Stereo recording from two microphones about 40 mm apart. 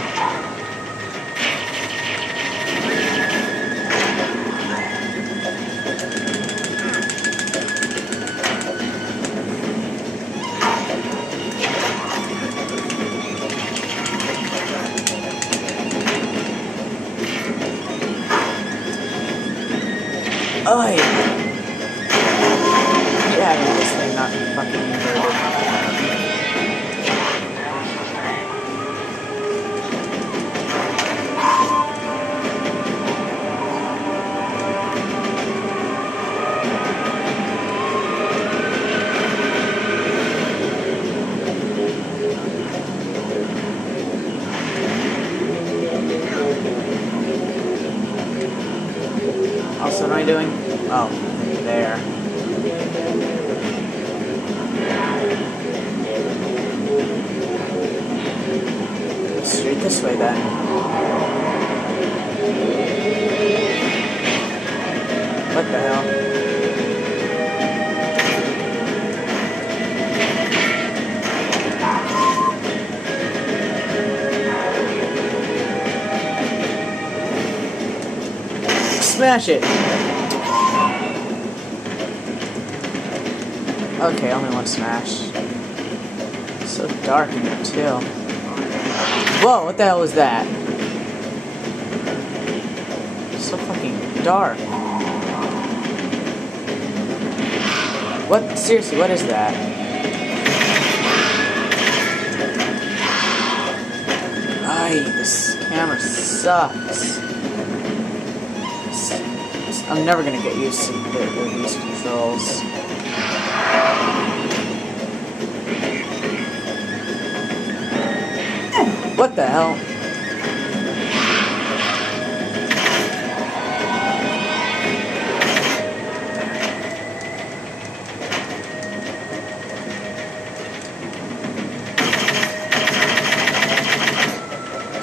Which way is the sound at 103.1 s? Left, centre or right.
Left.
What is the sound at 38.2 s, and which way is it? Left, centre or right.
Music, centre.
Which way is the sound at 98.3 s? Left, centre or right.
Centre.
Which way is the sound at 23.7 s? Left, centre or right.
Left.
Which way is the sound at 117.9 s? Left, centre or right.
Centre.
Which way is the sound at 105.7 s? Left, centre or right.
Centre.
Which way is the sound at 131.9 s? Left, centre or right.
Centre.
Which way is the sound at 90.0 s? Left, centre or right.
Centre.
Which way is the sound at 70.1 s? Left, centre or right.
Centre.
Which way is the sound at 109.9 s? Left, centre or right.
Centre.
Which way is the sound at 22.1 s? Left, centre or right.
Centre.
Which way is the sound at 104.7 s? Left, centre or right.
Left.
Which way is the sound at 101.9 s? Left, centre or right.
Left.